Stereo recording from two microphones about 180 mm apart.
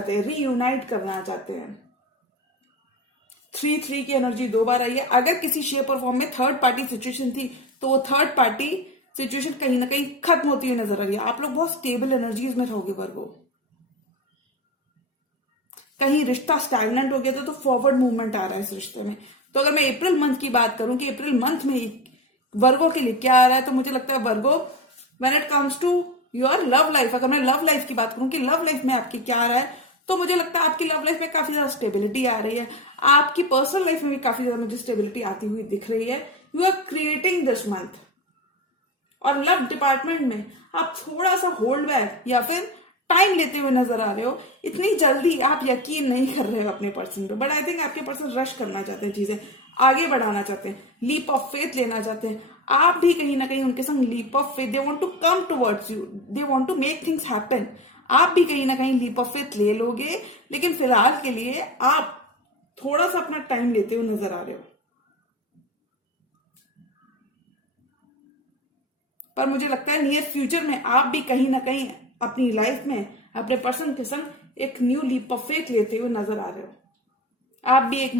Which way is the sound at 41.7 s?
35° left (ahead or behind).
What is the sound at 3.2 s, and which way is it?
Speech, 35° left (ahead or behind).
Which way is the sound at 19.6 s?
40° left (ahead or behind).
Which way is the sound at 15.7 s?
40° left (ahead or behind).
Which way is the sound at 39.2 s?
35° left (ahead or behind).